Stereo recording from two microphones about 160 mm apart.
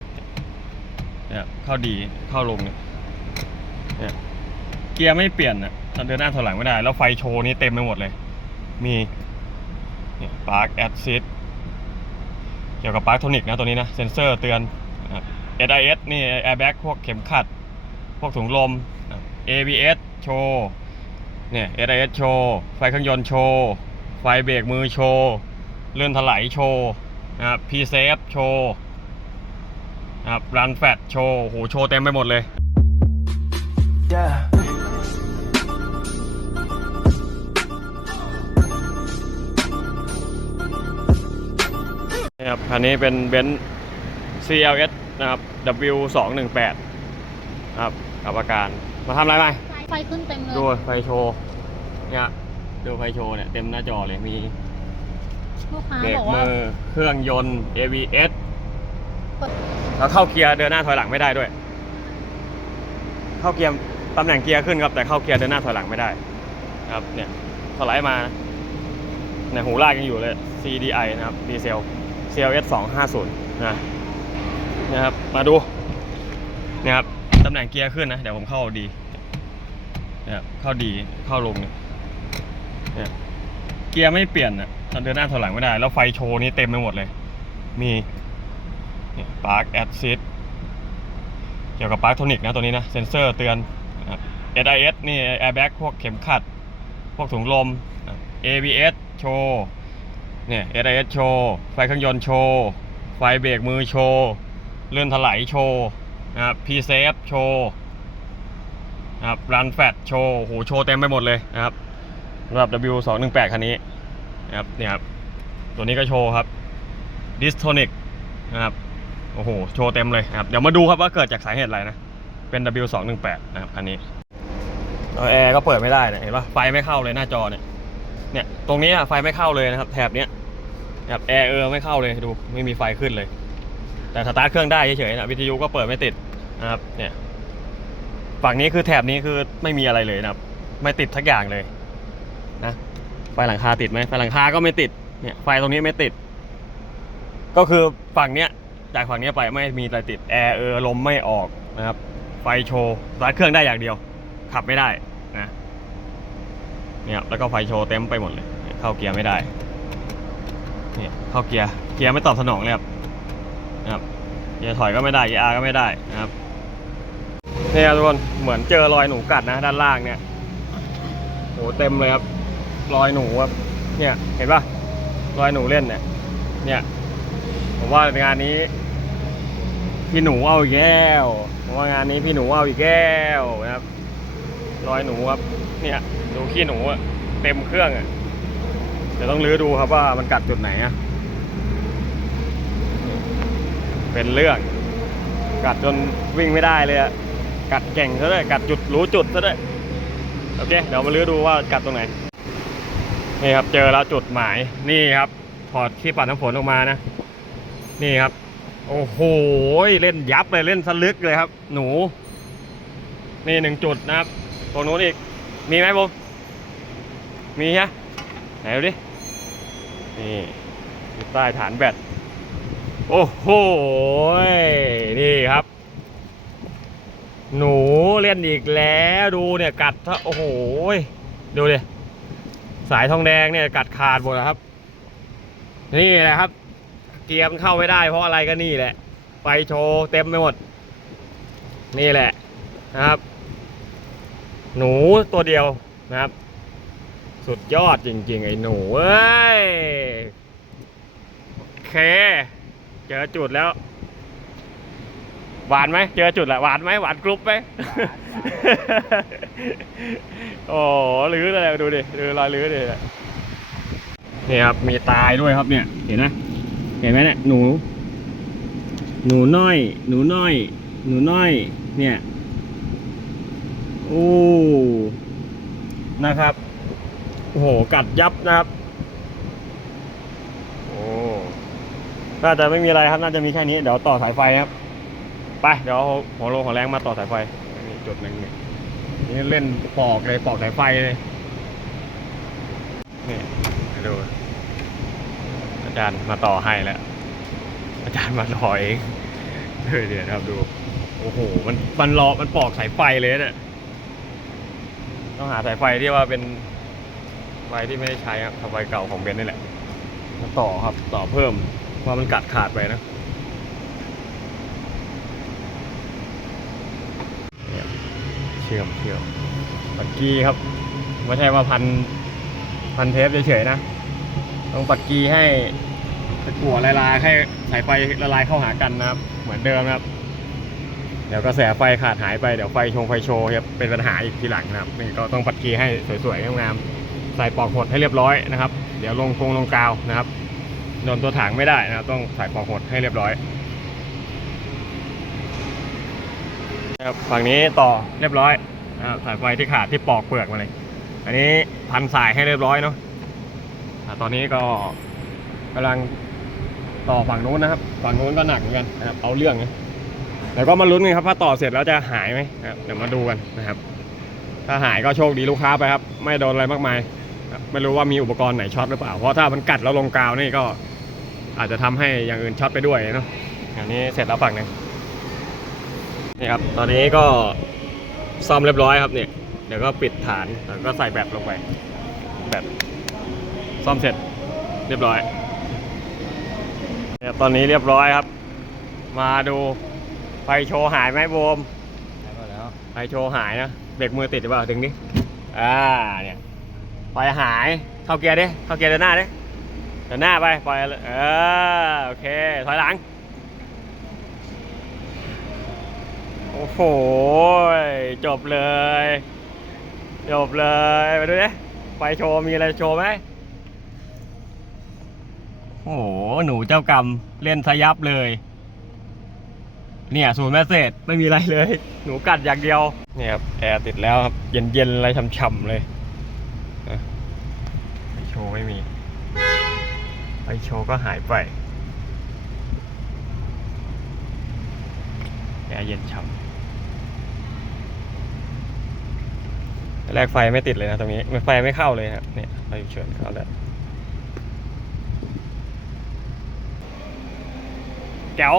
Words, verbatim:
เนี่ยเข้าดีเข้าลงเนี่ยเนี่ยเกียร์ไม่เปลี่ยนอ่ะเดินหน้าถอยหลังไม่ได้แล้วไฟโชว์นี่เต็มไปหมดเลยมีเนี่ยปาร์คแอดซิสเกี่ยวกับปาร์คโทนิกนะตัวนี้นะเซ็นเซอร์เตือน เอส ไอ เอส นี่แอร์แบ็กพวกเข็มขัดพวกถุงลม เอ บี เอส โชว์เนี่ย เอส ไอ เอส โชว์ไฟเครื่องยนต์โชว์ไฟเบรกมือโชว์เลื่อนถลายโชว์นะครับ พี เซฟ โชว์นะครับรันแฟตโชว์โหโชว์เต็มไปหมดเลย yeah.นะครับคันนี้เป็นเบนซ์ ซี แอล เอส นะครับ ดับเบิลยู สองหนึ่งแปด ครับกับอาการมาทำอะไรไหมไฟขึ้นเต็มเลยดูไฟโชว์เนี่ยดูไฟโชว์เนี่ยเต็มหน้าจอเลยมีเบรกมือเครื่องยนต์ เอ บี เอส แล้วเข้าเกียร์เดินหน้าถอยหลังไม่ได้ด้วยเข้าเกียร์ตำแหน่งเกียร์ขึ้นครับแต่เข้าเกียร์เดินหน้าถอยหลังไม่ได้ครับเนี่ยสไลด์มาเนี่ยหูลากยังอยู่เลย ซี ดี ไอ นะครับดีเซล ซี แอล เอส สองห้าศูนย์นะนะครับมาดูนะครับตำแหน่งเกียร์ขึ้นนะเดี๋ยวผมเข้าดีเนี่ยเข้าดีเข้าลงเนี่ยเนี่ยเกียร์ไม่เปลี่ยนอ่ะเดินหน้าถอยหลังไม่ได้แล้วไฟโชว์นี่เต็มไปหมดเลยมีเนี่ยปาร์คแอดซิสเกี่ยวกับปาร์คโทนิกนะตัวนี้นะเซ็นเซอร์เตือน เอส ไอ เอส นี่แอร์แบ็กพวกเข็มขัดพวกถุงลม เอ บี เอส โชว์เนี่ย เอส ไอ เอส โชว์ไฟเครื่องยนต์โชว์ไฟเบรกมือโชว์เลื่อนถลายโชว์นะครับ พี เซฟ โชว์นะครับรันแฟตโชว์โหโชว์เต็มไปหมดเลยนะครับสำหรับ ดับเบิลยู สองหนึ่งแปด คันนี้นะครับเนี่ยครับตัวนี้ก็โชว์ครับดิสโทนิกนะครับโอ้โหโชว์เต็มเลยครับเดี๋ยวมาดูครับว่าเกิดจากสาเหตุอะไรนะเป็น ดับเบิลยู สองหนึ่งแปด นะครับคันนี้แอร์ก็เปิดไม่ได้นะเห็นปะไฟไม่เข้าเลยหน้าจอเนี่ยเนี่ยตรงนี้ไฟไม่เข้าเลยนะครับแถบเนี้ยแบบแอร์เออไม่เข้าเลยดูไม่มีไฟขึ้นเลยแต่สตาร์ทเครื่องได้เฉยๆนะวิทยุก็เปิดไม่ติดนะครับเนี่ยฝั่งนี้คือแถบนี้คือไม่มีอะไรเลยนะครับไม่ติดทักอย่างเลยนะไฟหลังคาติดไหมไฟหลังคาก็ไม่ติดเนี่ยไฟตรงนี้ไม่ติดก็คือฝั่งเนี้ยจากฝั่งนี้ไปไม่มีอะไรติดแอร์เออลมไม่ออกนะครับไฟโชว์สตาร์ทเครื่องได้อย่างเดียวขับไม่ได้นะเนี่ยแล้วก็ไฟโชว์เต็มไปหมดเลยเข้าเกียร์ไม่ได้เนี่ยเข้าเกียร์เกียร์ไม่ตอบสนองเลยครับนะครับเกียร์ถอยก็ไม่ได้เกียร์อาร์ก็ไม่ได้นะครับนี่ครับทุกคนเหมือนเจอรอยหนูกัดนะด้านล่างเนี่ยโหเต็มเลยครับรอยหนูครับเนี่ยเห็นปะรอยหนูเล่นเนี่ยเนี่ยผมว่างานนี้พี่หนูเอาอีกแล้วผมว่างานนี้พี่หนูเอาอีกแล้วนะครับรอยหนูครับเนี่ยดูขี้หนูเต็มเครื่องอ่ะเดี๋ยวต้องลื้อดูครับว่ามันกัดจุดไหนอ่ะเป็นเรื่องกัดจนวิ่งไม่ได้เลยอ่ะกัดเก่งซะด้วยกัดจุดรู้จุดซะด้วยโอเคเดี๋ยวมาลื้อดูว่ากัดตรงไหนนี่ครับเจอแล้วจุดหมายนี่ครับถอดขี้ปัดน้ำฝนออกมานะนี่ครับโอ้โหเล่นยับเลยเล่นสลึกเลยครับหนูนี่หนึ่งจุดนะครับตรงนู้นอีกมีไหมผมมีฮะไหนดูดินี่อยู่ใต้ฐานแบตโอ้โหนี่ครับหนูเล่นอีกแล้วดูเนี่ยกัดซะโอ้โหดูดิสายทองแดงเนี่ยกัดขาดหมดแล้วครับ นี่แหละครับเกียร์มันเข้าไม่ได้เพราะอะไรก็นี่แหละไฟโชว์เต็มไปหมดนี่แหละนะครับหนูตัวเดียวนะครับสุดยอดจริงๆไอ้หนูเอ้ยโอเคเจอจุดแล้วหวานไหมเจอจุดแหละหวานไหมหวานกรุ๊ปไหมโอ้ลื้ออะไรดูดิดูรอยลื้อดินี่ครับมีตายด้วยครับเนี่ยเห็นไหมเห็นไหมเนี่ยหนูหนูน้อยหนูน้อยหนูน้อยเนี่ยโอ้นะครับโอ้โหกัดยับนะครับโอ้น่าจะไม่มีอะไรครับน่าจะมีแค่นี้เดี๋ยวต่อสายไฟครับไปเดี๋ยวหัวโลหัวแรงมาต่อสายไฟนี่จุดหนึ่งนี่เล่นปอกเลยปอกสายไฟเลยนี่ดูอาจารย์มาต่อให้แล้วอาจารย์มาต่อเองเลยเดี๋ยวครับดูโอ้โหมันมันรอมันปอกสายไฟเลยเนี่ยต้องหาสายไฟที่ว่าเป็นไฟที่ไม่ได้ใช้ครับสายไฟเก่าของเบนซ์นี่แหละมาต่อครับต่อเพิ่มเพราะมันกัดขาดไปนะเชื่อมเชื่อมปักกี้ครับไม่ใช่ว่าพันพันเทปเฉยๆนะต้องปักกี้ให้ตะกั่วละลายให้สายไฟละลายเข้าหากันนะครับเหมือนเดิมครับเดี๋ยวกระแสไฟขาดหายไปเดี๋ยวไฟชงไฟโชว์ครับเป็นปัญหาอีกทีหลังนะครับนี่ก็ต้องปักกี้ให้สวยๆงามๆใส่ปอกหดให้เรียบร้อยนะครับเดี๋ยวลงกงลงกาวนะครับโดนตัวถังไม่ได้นะครับต้องใส่ปอกหดให้เรียบร้อยครับฝั่งนี้ต่อเรียบร้อยนะครับสายไฟที่ขาดที่ปอกเปลือกมาเลยอันนี้พันสายให้เรียบร้อยเนาะตอนนี้ก็กำลังต่อฝั่งนู้นนะครับฝั่งนู้นก็หนักเหมือนกันนะครับเอาเรื่องนะแล้วก็มาลุ้นกันครับถ้าต่อเสร็จแล้วจะหายไหมครับเดี๋ยวมาดูกันนะครับถ้าหายก็โชคดีลูกค้าไปครับไม่โดนอะไรมากมายไม่รู้ว่ามีอุปกรณ์ไหนช็อตหรือเปล่าเพราะถ้ามันกัดแล้วลงกาวนี่ก็อาจจะทำให้อย่างอื่นช็อตไปด้วยเนาะอันนี้เสร็จแล้วฝั่งนึงนี่ครับตอนนี้ก็ซ่อมเรียบร้อยครับเนี่ยเดี๋ยวก็ปิดฐานแล้วก็ใส่แบตลงไปแบตซ่อมเสร็จเรียบร้อยตอนนี้เรียบร้อยครับมาดูไฟโชว์หายไหมโบมไฟโชว์หายนะเบรกมือติดหรือเปล่าดึงดิอ่าเนี่ยไฟหายเข้าเกียร์ดิเข้าเกียร์เดินหน้าดิเดินหน้าไปปล่อยเออโอเคถอยหลังโอ้โหจบเลยจบเลยไปดูดิไฟโชว์มีอะไรโชว์ไหมโอ้โหหนูเจ้ากรรมเล่นทะยับเลยเนี่ยศูนย์แมสเสจไม่มีอะไรเลยหนูกัดอย่างเดียวเนี่ยครับแอร์ติดแล้วครับเย็นๆอะไรช่ำๆเลยไฟโชว์ไม่มีไฟโชว์ก็หายไปแอร์เย็นช่ำแรกไฟไม่ติดเลยนะตรงนี้ไฟไม่เข้าเลยครับเนี่ยไฟเฉยเข้าแล้วแก้ว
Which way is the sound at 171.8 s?
25° left (ahead or behind).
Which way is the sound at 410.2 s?
10° left (ahead or behind).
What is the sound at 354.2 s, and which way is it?
Speech, 5° left (ahead or behind).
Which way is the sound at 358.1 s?
45° right (ahead or behind).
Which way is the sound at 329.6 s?
10° right (ahead or behind).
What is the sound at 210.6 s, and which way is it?
Speech, 5° left (ahead or behind).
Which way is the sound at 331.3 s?
20° right (ahead or behind).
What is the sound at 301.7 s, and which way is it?
Speech, 10° right (ahead or behind).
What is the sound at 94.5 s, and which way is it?
Speech, centre (ahead or behind).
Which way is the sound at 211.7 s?
25° left (ahead or behind).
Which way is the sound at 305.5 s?
15° left (ahead or behind).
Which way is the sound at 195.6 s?
15° right (ahead or behind).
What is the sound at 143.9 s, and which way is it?
Speech, 5° right (ahead or behind).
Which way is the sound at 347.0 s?
Centre (ahead or behind).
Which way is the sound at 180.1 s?
20° left (ahead or behind).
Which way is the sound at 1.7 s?
Centre (ahead or behind).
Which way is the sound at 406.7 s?
Centre (ahead or behind).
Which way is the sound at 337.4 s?
5° right (ahead or behind).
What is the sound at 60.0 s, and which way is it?
Speech, 25° left (ahead or behind).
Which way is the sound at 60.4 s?
10° left (ahead or behind).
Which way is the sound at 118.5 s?
5° left (ahead or behind).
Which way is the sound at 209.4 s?
20° left (ahead or behind).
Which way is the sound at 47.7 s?
5° left (ahead or behind).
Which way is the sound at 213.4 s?
Centre (ahead or behind).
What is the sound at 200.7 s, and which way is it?
Speech, 15° right (ahead or behind).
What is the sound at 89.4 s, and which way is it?
Speech, centre (ahead or behind).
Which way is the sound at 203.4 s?
5° right (ahead or behind).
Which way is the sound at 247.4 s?
20° left (ahead or behind).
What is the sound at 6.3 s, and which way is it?
Speech, 5° left (ahead or behind).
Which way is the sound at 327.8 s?
65° right (ahead or behind).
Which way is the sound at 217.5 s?
Centre (ahead or behind).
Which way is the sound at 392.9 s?
Centre (ahead or behind).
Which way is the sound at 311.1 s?
25° left (ahead or behind).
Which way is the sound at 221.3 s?
15° right (ahead or behind).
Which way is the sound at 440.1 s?
5° left (ahead or behind).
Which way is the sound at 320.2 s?
35° right (ahead or behind).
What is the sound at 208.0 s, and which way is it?
Speech, centre (ahead or behind).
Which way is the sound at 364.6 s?
5° left (ahead or behind).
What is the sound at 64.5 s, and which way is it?
Speech, 5° left (ahead or behind).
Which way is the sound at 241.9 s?
20° left (ahead or behind).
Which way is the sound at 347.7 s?
20° left (ahead or behind).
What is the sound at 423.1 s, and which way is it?
Speech, 5° left (ahead or behind).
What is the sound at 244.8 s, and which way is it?
Speech, 15° left (ahead or behind).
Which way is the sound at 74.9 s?
40° left (ahead or behind).